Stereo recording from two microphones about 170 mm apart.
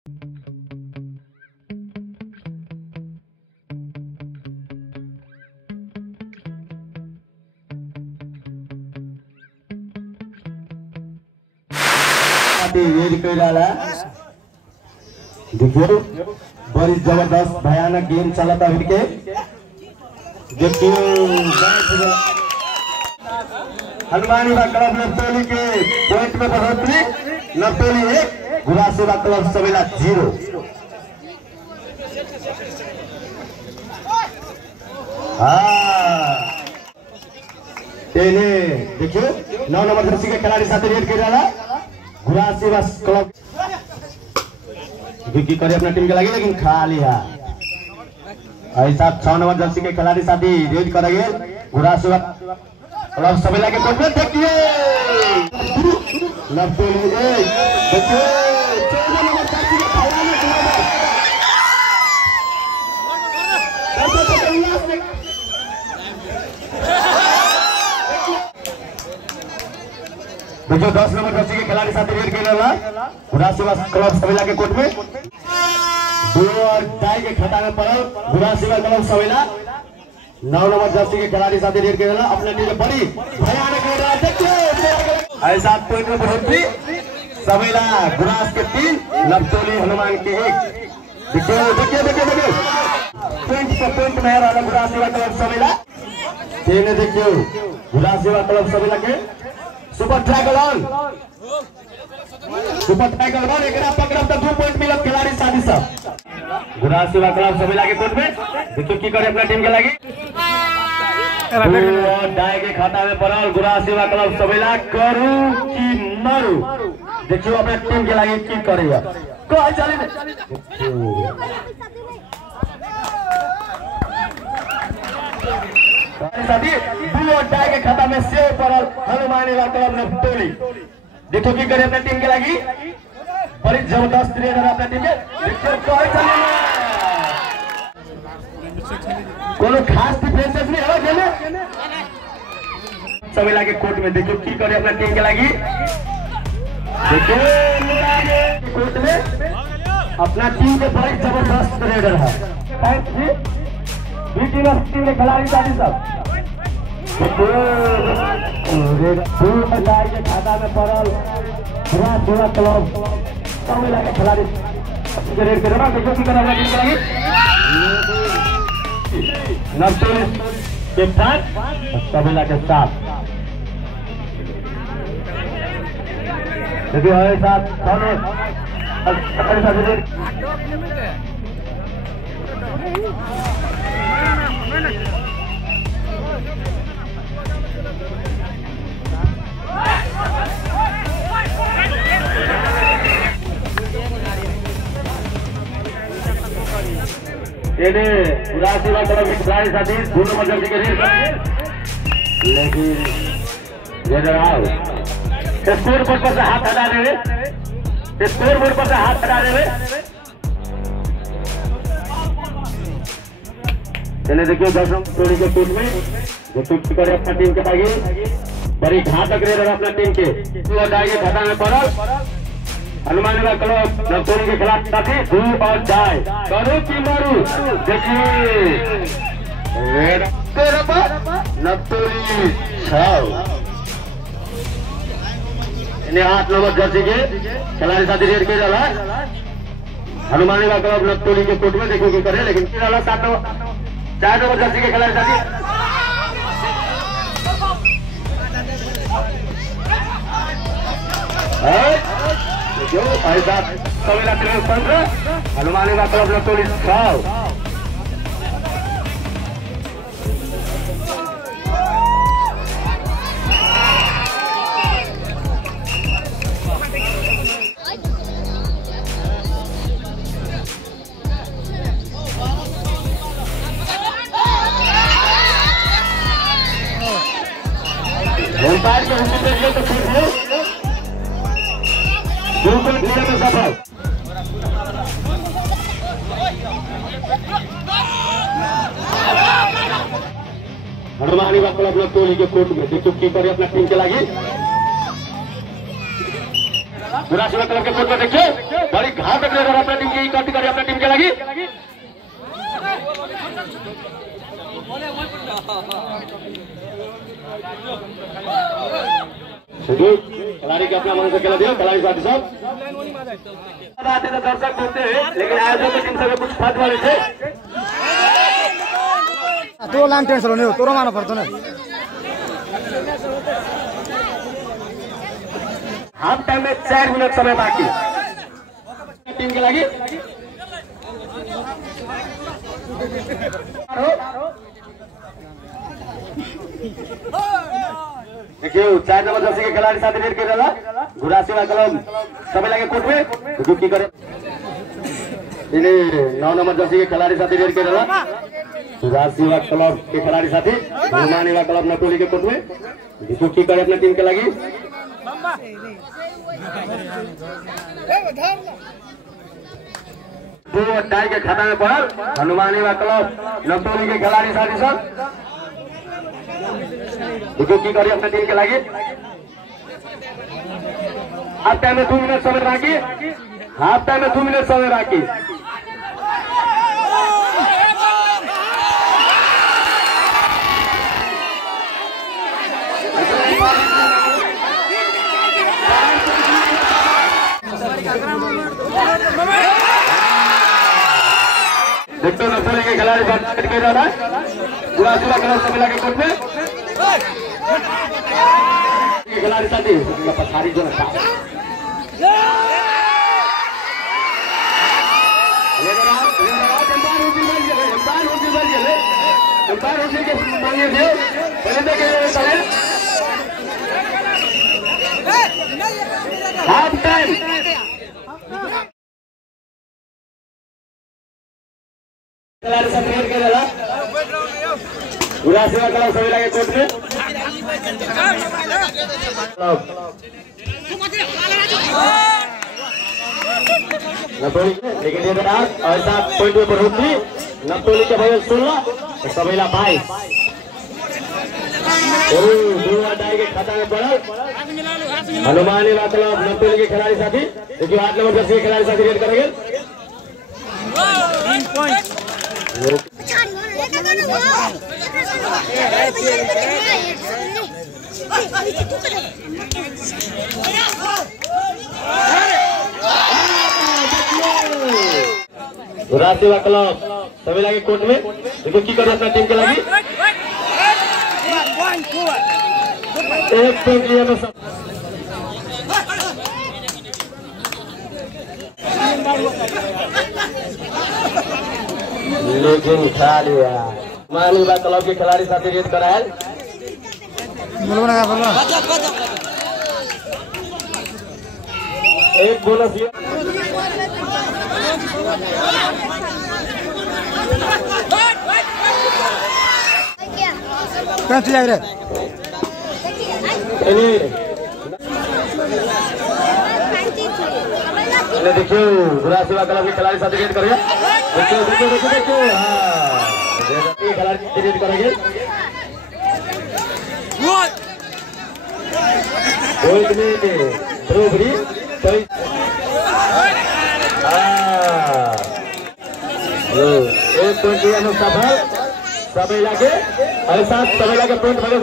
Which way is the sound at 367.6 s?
15° right (ahead or behind).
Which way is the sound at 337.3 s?
Centre (ahead or behind).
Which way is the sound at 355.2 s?
10° right (ahead or behind).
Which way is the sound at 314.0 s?
5° left (ahead or behind).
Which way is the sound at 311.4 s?
35° left (ahead or behind).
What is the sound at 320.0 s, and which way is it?
A man's voice, 15° left (ahead or behind).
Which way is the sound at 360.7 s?
Centre (ahead or behind).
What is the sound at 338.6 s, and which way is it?
A man's voice, 20° right (ahead or behind).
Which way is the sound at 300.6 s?
5° right (ahead or behind).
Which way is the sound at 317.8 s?
65° right (ahead or behind).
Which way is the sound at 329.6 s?
35° left (ahead or behind).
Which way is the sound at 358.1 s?
55° right (ahead or behind).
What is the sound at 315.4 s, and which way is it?
A man's voice, 10° right (ahead or behind).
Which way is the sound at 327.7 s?
5° left (ahead or behind).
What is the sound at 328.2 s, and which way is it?
Chatter, 15° right (ahead or behind).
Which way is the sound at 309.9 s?
40° left (ahead or behind).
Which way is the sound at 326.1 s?
15° right (ahead or behind).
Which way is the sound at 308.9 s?
Centre (ahead or behind).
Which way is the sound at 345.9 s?
25° left (ahead or behind).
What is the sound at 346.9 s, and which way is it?
A man's voice, 25° left (ahead or behind).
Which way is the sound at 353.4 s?
40° left (ahead or behind).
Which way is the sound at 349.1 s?
35° left (ahead or behind).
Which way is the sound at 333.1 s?
60° right (ahead or behind).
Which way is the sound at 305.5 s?
35° right (ahead or behind).